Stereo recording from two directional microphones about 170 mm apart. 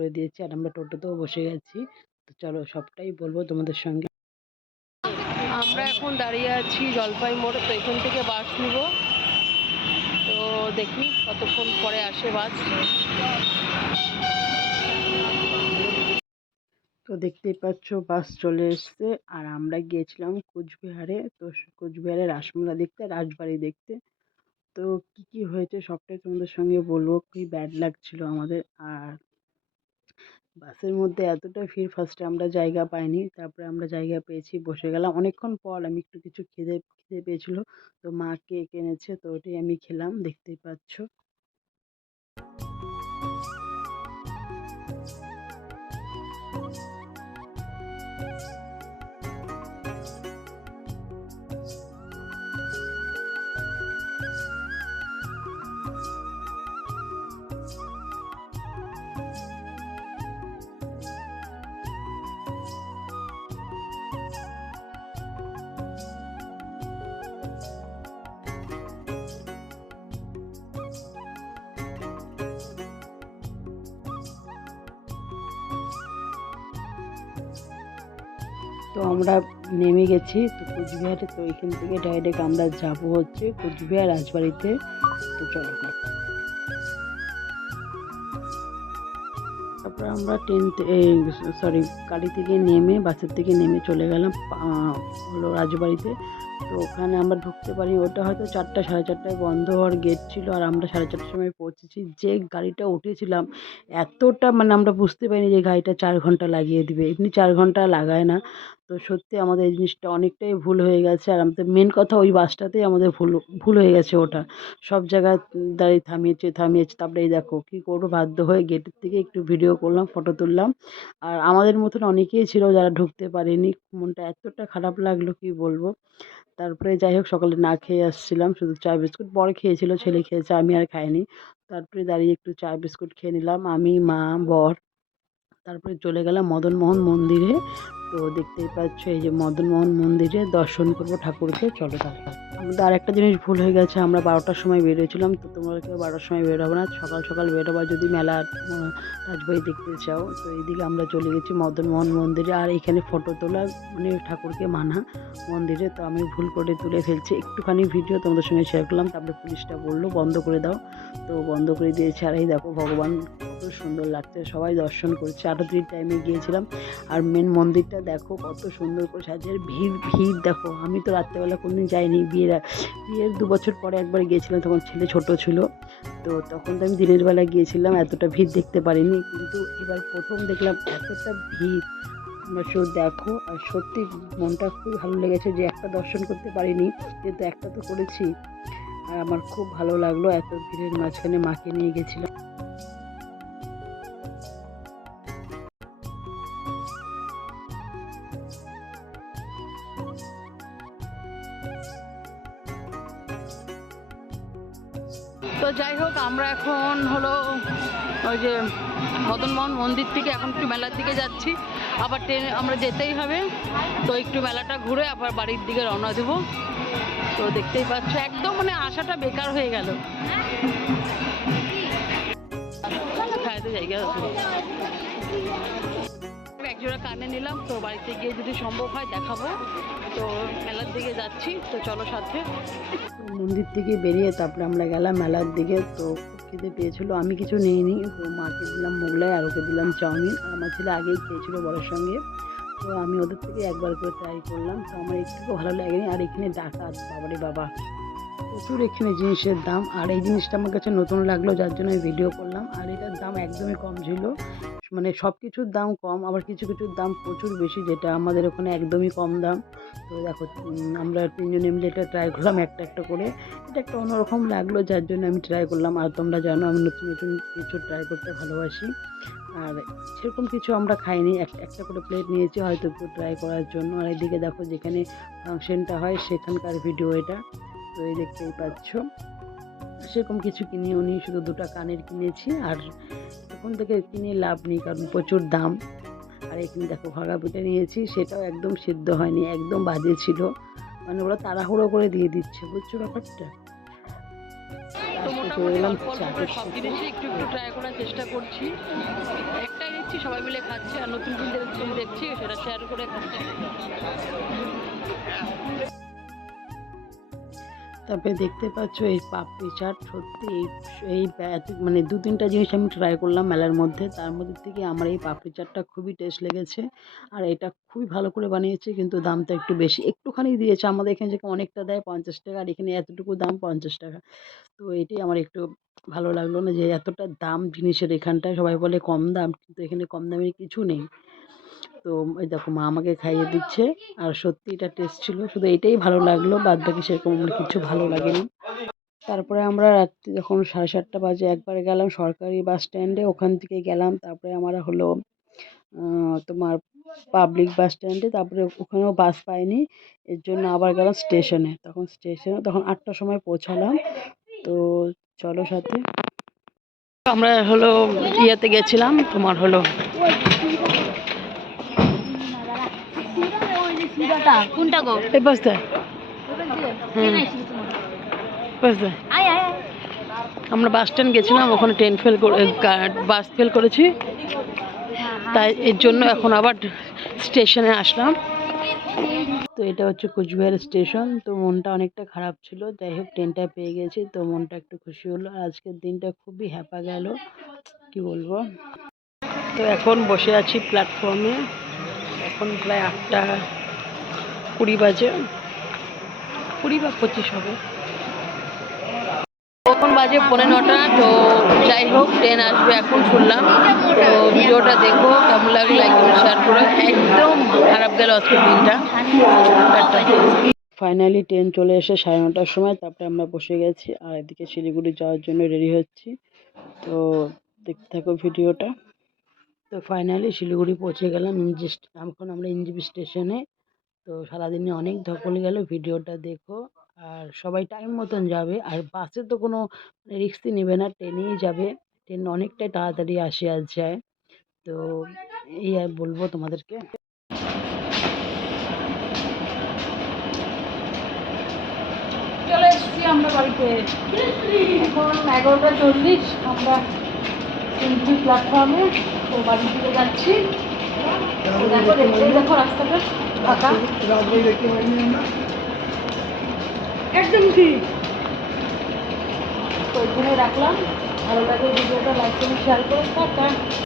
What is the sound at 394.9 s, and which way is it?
A woman's voice, centre (ahead or behind).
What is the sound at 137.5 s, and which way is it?
Speech, centre (ahead or behind).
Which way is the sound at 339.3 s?
30° left (ahead or behind).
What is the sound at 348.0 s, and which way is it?
Speech, 30° left (ahead or behind).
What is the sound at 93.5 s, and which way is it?
Speech, centre (ahead or behind).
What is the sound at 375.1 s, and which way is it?
Speech, centre (ahead or behind).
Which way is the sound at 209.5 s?
5° right (ahead or behind).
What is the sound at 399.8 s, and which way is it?
A woman's voice, centre (ahead or behind).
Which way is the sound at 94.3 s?
Centre (ahead or behind).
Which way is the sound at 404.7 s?
Centre (ahead or behind).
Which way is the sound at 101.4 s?
35° left (ahead or behind).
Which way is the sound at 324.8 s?
35° left (ahead or behind).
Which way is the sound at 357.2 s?
Centre (ahead or behind).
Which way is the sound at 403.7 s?
90° right.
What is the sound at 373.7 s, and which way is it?
Speech, 15° left (ahead or behind).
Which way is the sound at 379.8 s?
35° left (ahead or behind).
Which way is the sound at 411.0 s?
35° left (ahead or behind).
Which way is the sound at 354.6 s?
30° left (ahead or behind).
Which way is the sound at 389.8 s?
5° left (ahead or behind).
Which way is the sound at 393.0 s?
Centre (ahead or behind).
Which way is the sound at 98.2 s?
30° left (ahead or behind).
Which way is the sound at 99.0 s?
Centre (ahead or behind).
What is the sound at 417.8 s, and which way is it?
Speech, 35° left (ahead or behind).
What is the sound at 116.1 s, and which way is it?
Speech, 35° left (ahead or behind).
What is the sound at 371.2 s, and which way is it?
Speech, 5° left (ahead or behind).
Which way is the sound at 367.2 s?
20° right (ahead or behind).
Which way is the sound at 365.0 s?
Centre (ahead or behind).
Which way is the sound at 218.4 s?
Centre (ahead or behind).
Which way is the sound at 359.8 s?
85° right.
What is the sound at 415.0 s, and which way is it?
Speech, 30° left (ahead or behind).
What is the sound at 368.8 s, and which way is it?
A woman's voice, 10° right (ahead or behind).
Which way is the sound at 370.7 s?
Centre (ahead or behind).